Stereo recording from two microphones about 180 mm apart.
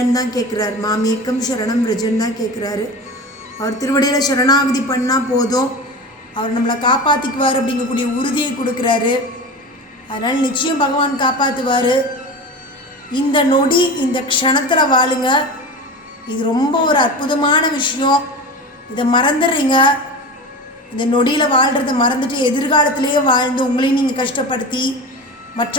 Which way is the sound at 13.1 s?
25° left (ahead or behind).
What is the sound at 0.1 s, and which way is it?
A woman's voice, 20° left (ahead or behind).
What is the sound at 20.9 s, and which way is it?
A woman's voice, 25° left (ahead or behind).